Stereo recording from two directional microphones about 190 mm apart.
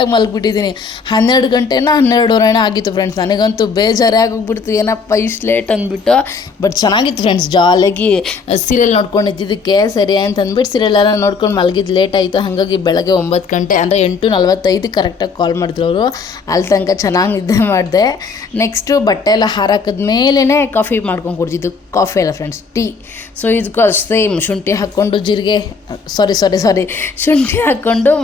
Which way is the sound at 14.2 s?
20° left (ahead or behind).